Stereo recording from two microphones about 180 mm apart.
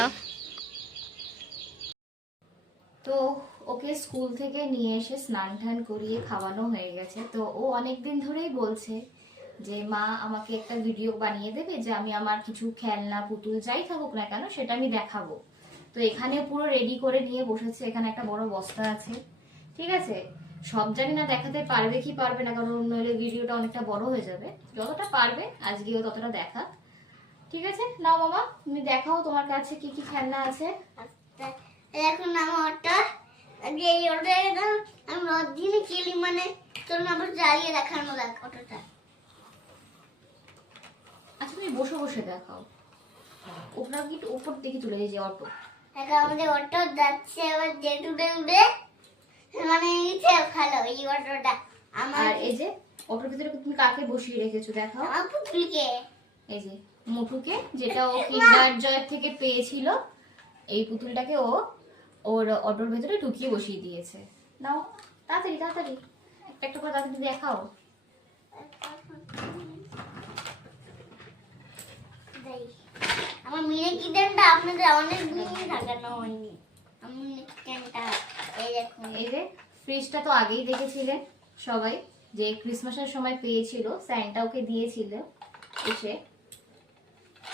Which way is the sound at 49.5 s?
5° left (ahead or behind).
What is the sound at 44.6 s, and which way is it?
A woman's voice, 15° right (ahead or behind).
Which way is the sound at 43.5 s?
Centre (ahead or behind).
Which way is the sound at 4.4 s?
20° right (ahead or behind).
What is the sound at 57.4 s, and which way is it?
A child's voice, 20° right (ahead or behind).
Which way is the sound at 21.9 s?
20° right (ahead or behind).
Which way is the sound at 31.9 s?
Centre (ahead or behind).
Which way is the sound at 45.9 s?
5° left (ahead or behind).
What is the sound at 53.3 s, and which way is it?
A woman's voice, 15° right (ahead or behind).